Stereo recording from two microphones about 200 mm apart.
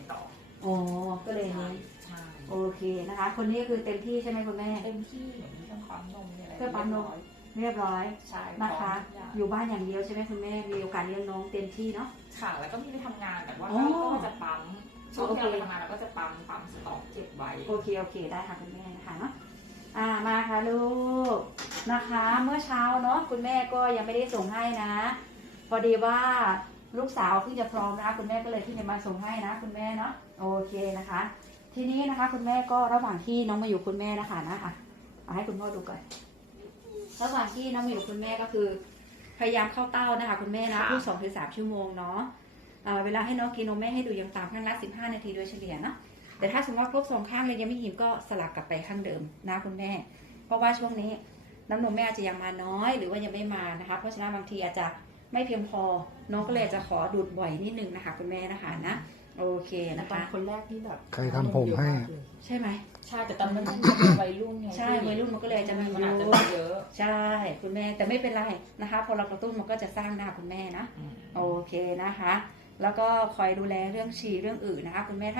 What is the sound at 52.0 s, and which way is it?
A woman's voice, 50° right (ahead or behind).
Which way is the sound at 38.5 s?
35° right (ahead or behind).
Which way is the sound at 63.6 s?
20° left (ahead or behind).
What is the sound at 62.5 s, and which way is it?
Speech, 40° right (ahead or behind).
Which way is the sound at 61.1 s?
15° left (ahead or behind).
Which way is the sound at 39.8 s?
35° right (ahead or behind).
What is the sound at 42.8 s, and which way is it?
A woman's voice, 35° right (ahead or behind).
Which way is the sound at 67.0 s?
40° right (ahead or behind).